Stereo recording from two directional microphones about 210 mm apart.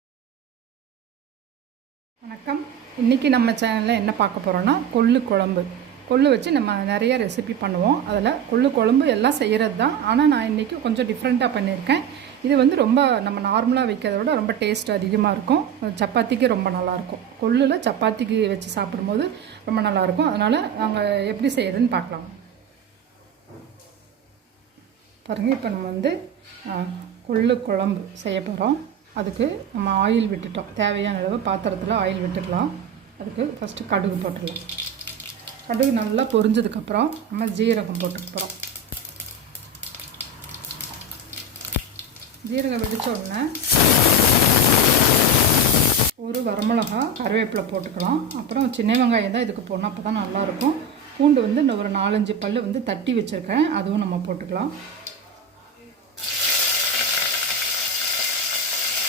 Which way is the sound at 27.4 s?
55° right (ahead or behind).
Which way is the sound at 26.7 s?
35° right (ahead or behind).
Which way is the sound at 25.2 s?
55° right (ahead or behind).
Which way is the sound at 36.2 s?
60° right (ahead or behind).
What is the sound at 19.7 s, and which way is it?
A woman's voice, 50° right (ahead or behind).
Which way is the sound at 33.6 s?
60° right (ahead or behind).